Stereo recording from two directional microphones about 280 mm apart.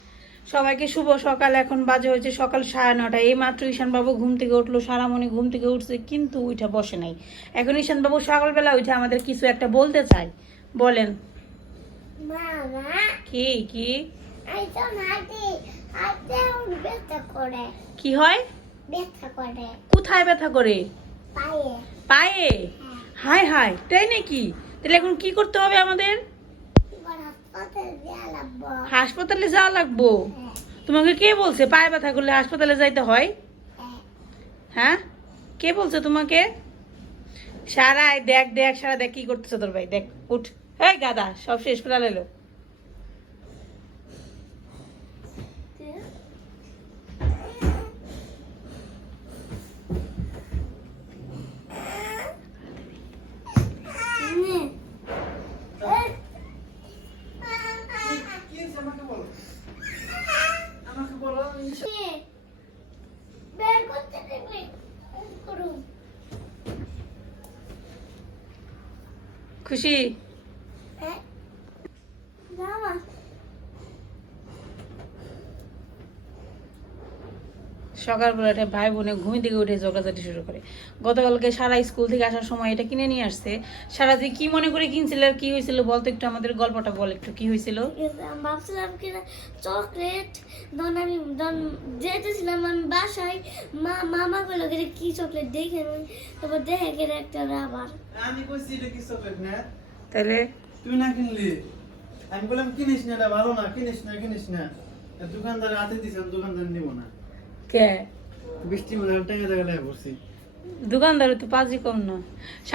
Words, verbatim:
সবাইকে শুভ সকাল। এখন বাজে হয়েছে সকাল সাড়ে নটা। এই মাত্র ঈশানবাবু ঘুম থেকে উঠলো, সারামণি ঘুম থেকে উঠছে, কিন্তু উঠা বসে নাই। এখন ঈশানবাবু সকালবেলা উঠে আমাদের কিছু একটা বলতে চাই। বলেন। কি কি কি হয়? কোথায় ব্যথা করে? পায়ে। হায় হায়, তাই নাকি? তাহলে এখন কি করতে হবে আমাদের? হাসপাতালে যাওয়া লাগবো। তোমাকে কে বলছে পায়ে ব্যথা করলে হাসপাতালে যাইতে হয়? হ্যাঁ, কে বলছে তোমাকে? সারাই দেখ দেখ সারা দেখ কি করতেছে তোর ভাই। দেখ উঠ, এই গাদা, সব শেষ করে এলো। খুশি? সকালবেলা একটা ভাই বোনে ঘুম থেকে উঠে ঝগড়াঝাটি শুরু করে। গতকালকে সারা স্কুল থেকে আসার সময় এটা কিনে নিয়ে আসছে। সারা যে কি মনে করে কিনছিল আর কি হয়েছিল বলতো একটু, আমাদের গল্পটা বল একটু, কি হয়েছিল? ভাবছিলাম কিনা চকলেট, ধন আমি যেতেছিলাম আমি বাসায়, মা মামা কইলো যে কি চকলেট দেখে নই, তারপর দেখে গেলে একটা রাবার। আমি কইছি এটা কি চকলেট না, তাহলে তুই না কিনলি? আমি বললাম কিনিস না, এটা ভালো না, কিনিস না কিনিস না। দোকানদার হাতে দিয়েছে, দোকানদার নিব না। কে? বৃষ্টি মনে টাঙে জায়গায় বসছি। দোকানদার তো পাঁচই কম না।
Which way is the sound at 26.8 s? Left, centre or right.
Right.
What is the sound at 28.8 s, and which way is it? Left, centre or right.
A woman's voice, centre.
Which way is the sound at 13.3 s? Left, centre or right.
Centre.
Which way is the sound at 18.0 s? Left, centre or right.
Centre.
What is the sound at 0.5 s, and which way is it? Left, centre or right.
A woman's voice, centre.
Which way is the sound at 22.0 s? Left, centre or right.
Centre.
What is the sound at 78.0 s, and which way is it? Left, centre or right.
A man's voice, centre.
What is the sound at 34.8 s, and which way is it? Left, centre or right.
A woman's voice, centre.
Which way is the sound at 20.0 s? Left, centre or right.
Centre.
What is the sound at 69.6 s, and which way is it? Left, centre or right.
A man's voice, centre.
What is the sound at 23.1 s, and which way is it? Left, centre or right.
A woman's voice, centre.